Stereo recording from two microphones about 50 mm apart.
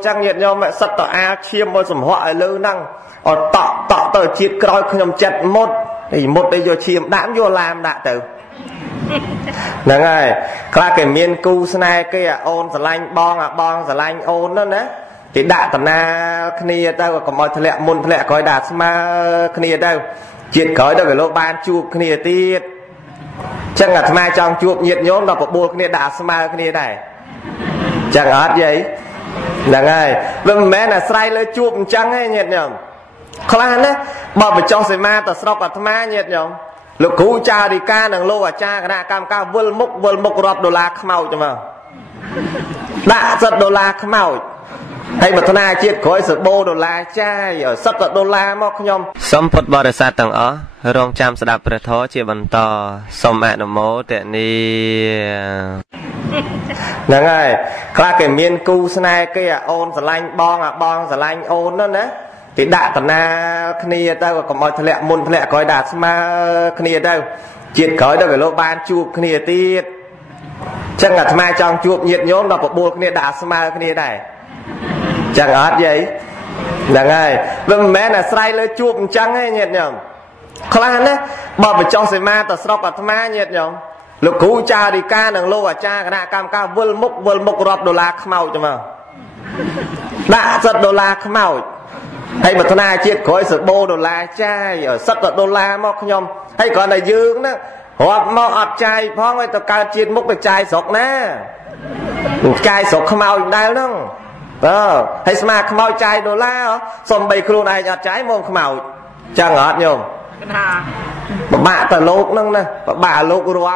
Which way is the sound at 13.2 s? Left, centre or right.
Left.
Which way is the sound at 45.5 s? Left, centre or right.
Left.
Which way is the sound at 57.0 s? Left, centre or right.
Left.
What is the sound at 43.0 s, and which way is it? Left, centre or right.
A man's voice, left.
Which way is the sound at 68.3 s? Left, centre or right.
Left.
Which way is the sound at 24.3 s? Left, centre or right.
Left.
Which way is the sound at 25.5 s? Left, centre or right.
Left.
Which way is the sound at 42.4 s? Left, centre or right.
Right.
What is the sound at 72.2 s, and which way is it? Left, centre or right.
Speech, left.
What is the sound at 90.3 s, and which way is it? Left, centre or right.
A man's voice, left.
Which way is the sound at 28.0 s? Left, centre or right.
Left.